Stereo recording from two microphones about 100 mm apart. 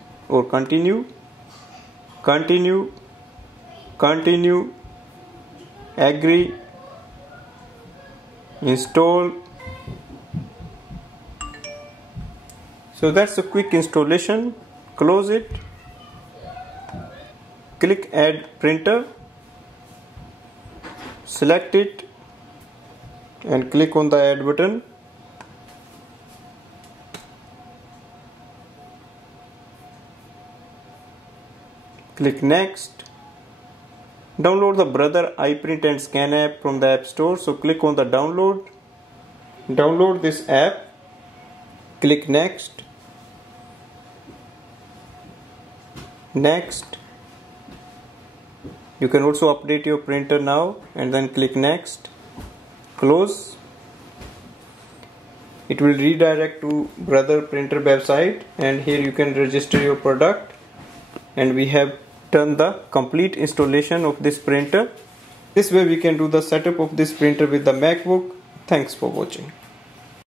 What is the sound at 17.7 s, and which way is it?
Speech, 30° right (ahead or behind).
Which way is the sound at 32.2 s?
30° right (ahead or behind).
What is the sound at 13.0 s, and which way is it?
Speech, 20° right (ahead or behind).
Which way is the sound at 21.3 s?
30° right (ahead or behind).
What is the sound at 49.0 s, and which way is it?
Speech, 30° right (ahead or behind).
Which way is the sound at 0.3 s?
30° right (ahead or behind).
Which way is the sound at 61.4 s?
10° right (ahead or behind).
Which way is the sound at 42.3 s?
20° right (ahead or behind).